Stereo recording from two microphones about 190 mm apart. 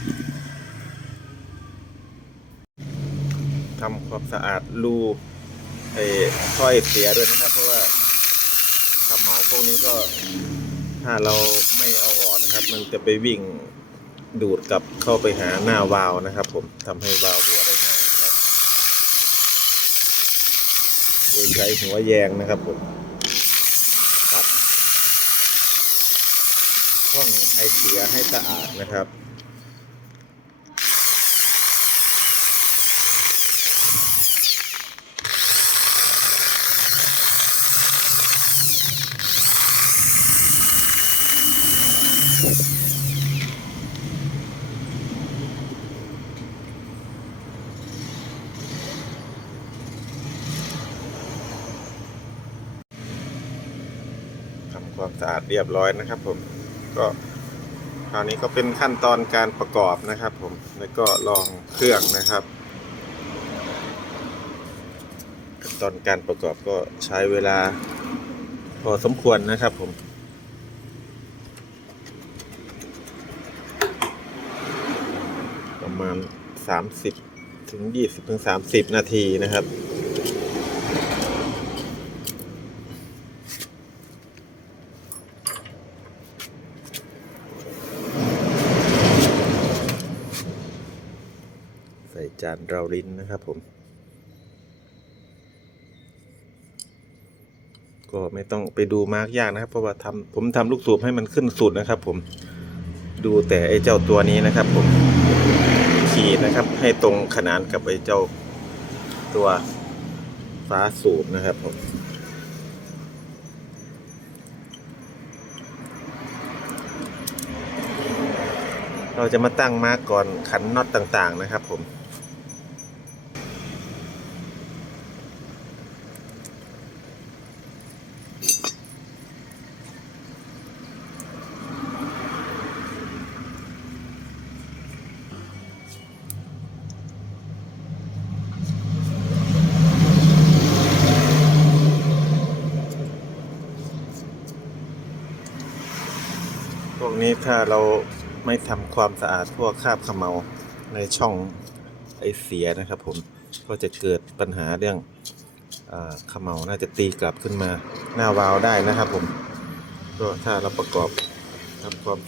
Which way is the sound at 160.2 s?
25° right (ahead or behind).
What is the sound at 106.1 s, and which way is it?
Speech, 5° right (ahead or behind).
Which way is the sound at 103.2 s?
10° right (ahead or behind).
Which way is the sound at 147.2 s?
15° right (ahead or behind).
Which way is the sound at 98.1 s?
20° right (ahead or behind).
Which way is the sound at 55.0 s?
5° left (ahead or behind).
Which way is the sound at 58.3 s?
5° left (ahead or behind).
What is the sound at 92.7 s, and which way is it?
Speech, 20° right (ahead or behind).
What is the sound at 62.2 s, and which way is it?
Speech, 5° left (ahead or behind).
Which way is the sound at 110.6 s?
25° right (ahead or behind).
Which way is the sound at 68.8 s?
10° left (ahead or behind).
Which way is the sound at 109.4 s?
5° left (ahead or behind).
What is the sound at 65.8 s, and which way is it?
Speech, centre (ahead or behind).